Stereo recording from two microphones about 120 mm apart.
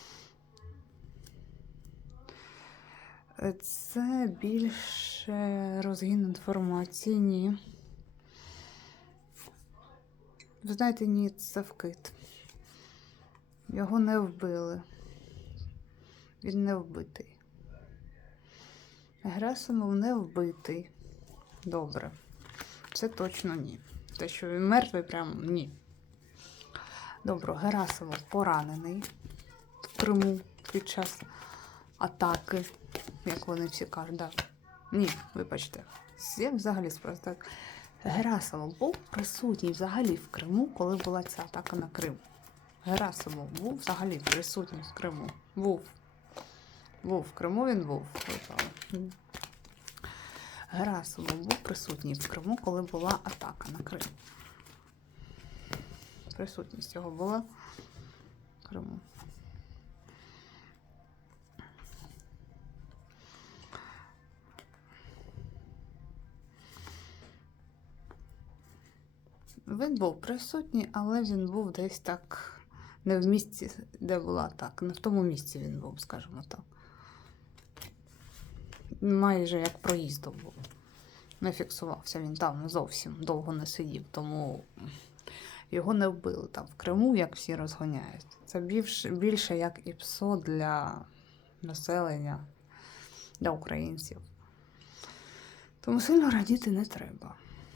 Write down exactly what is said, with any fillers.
Це більше розгін інформації, ні. Ви знаєте, ні, це вкид. Його не вбили. Він не вбитий. Герасимов не вбитий. Добре. Це точно ні. Те, що він мертвий, прям ні. Добре, Герасимов поранений в Криму під час атаки, як вони всі кажуть. Да. Ні, вибачте. Я взагалі спростую. Герасимов був присутній взагалі в Криму, коли була ця атака на Крим. Герасимов був взагалі присутній в Криму. Був. Був. В Криму він був. Герасимов був присутній в Криму, коли була атака на Крим. Присутність його була в Криму. Він був присутній, але він був десь так, не в місці, де була атака. Не в тому місці він був, скажімо так. Майже як проїздом був. Не фіксувався, він там зовсім довго не сидів, тому його не вбили там в Криму, як всі розгоняють. Це більше, більше як ІПСО для населення, для українців. Тому сильно радіти не треба.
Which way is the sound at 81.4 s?
30° left (ahead or behind).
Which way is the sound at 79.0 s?
30° left (ahead or behind).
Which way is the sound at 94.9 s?
30° left (ahead or behind).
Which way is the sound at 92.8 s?
35° left (ahead or behind).